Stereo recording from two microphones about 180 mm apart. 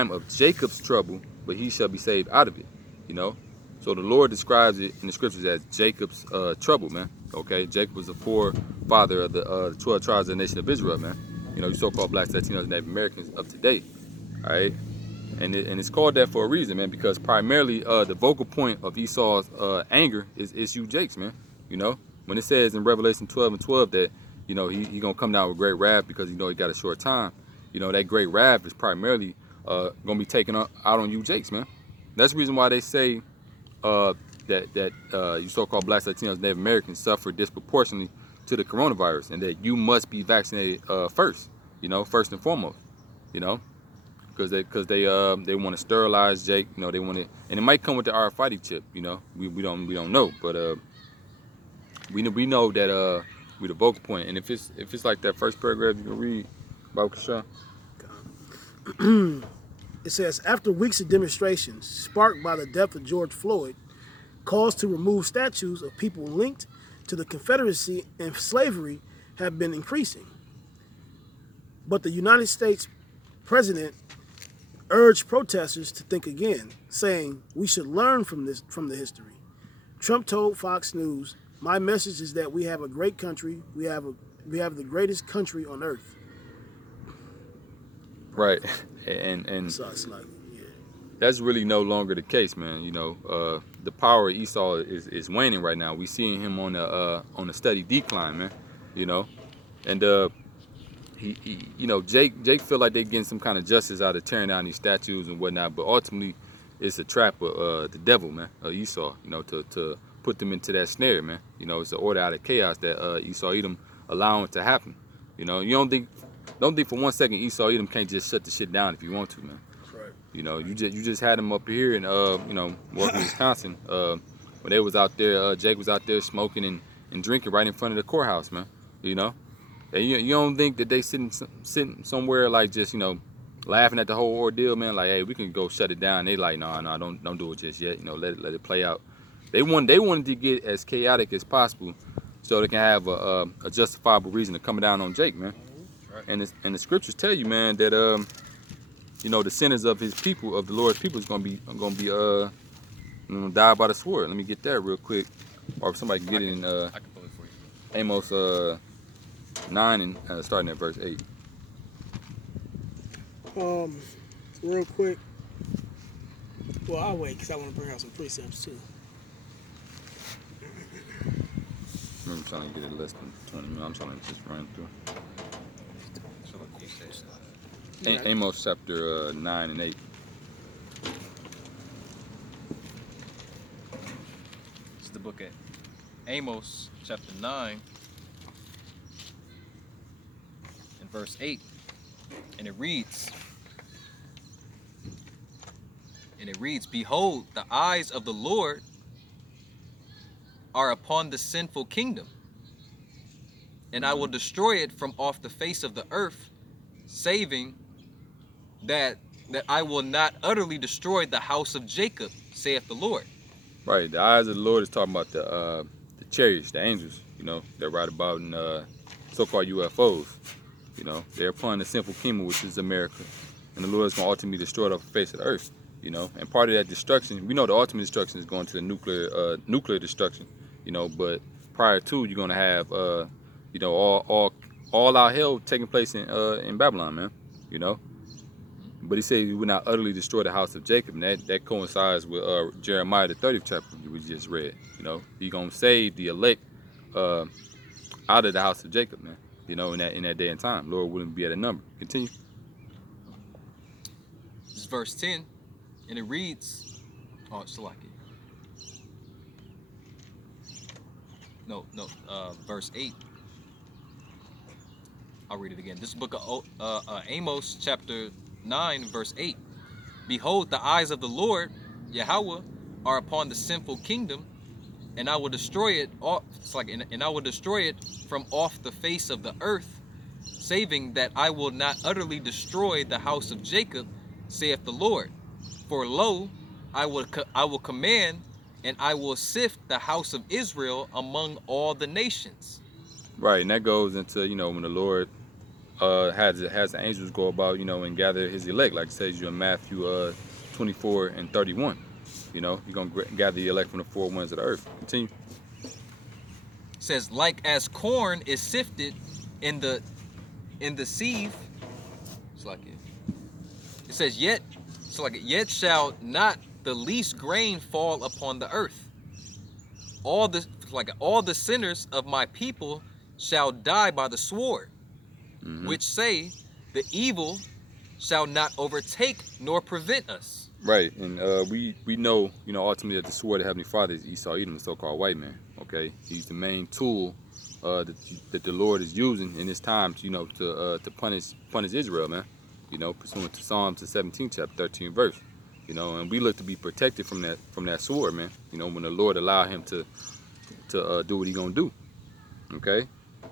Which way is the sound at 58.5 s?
20° left (ahead or behind).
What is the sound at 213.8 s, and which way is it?
Speech, 15° right (ahead or behind).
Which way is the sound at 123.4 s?
15° right (ahead or behind).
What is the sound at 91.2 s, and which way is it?
Speech, 15° right (ahead or behind).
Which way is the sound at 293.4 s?
15° right (ahead or behind).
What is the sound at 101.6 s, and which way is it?
Speech, 15° right (ahead or behind).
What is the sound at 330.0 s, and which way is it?
A man's voice, centre (ahead or behind).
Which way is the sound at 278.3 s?
Centre (ahead or behind).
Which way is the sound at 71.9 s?
15° left (ahead or behind).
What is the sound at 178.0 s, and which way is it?
Speech, 20° right (ahead or behind).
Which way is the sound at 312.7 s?
Centre (ahead or behind).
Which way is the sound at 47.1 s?
15° right (ahead or behind).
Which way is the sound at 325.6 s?
20° right (ahead or behind).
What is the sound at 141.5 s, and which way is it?
Speech, 15° right (ahead or behind).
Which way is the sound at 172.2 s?
20° right (ahead or behind).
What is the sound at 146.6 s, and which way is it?
Speech, 20° right (ahead or behind).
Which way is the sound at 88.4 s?
15° right (ahead or behind).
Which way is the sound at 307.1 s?
Centre (ahead or behind).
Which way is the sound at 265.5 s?
Centre (ahead or behind).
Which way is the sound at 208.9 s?
5° right (ahead or behind).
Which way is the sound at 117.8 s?
15° right (ahead or behind).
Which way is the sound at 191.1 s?
5° right (ahead or behind).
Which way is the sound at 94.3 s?
15° right (ahead or behind).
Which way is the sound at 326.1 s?
5° right (ahead or behind).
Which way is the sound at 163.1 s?
45° left (ahead or behind).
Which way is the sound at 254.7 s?
Centre (ahead or behind).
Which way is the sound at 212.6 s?
Centre (ahead or behind).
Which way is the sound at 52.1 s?
15° right (ahead or behind).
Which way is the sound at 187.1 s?
5° right (ahead or behind).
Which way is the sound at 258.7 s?
45° right (ahead or behind).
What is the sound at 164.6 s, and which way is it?
Speech, 45° left (ahead or behind).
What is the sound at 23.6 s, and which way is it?
Speech, 15° right (ahead or behind).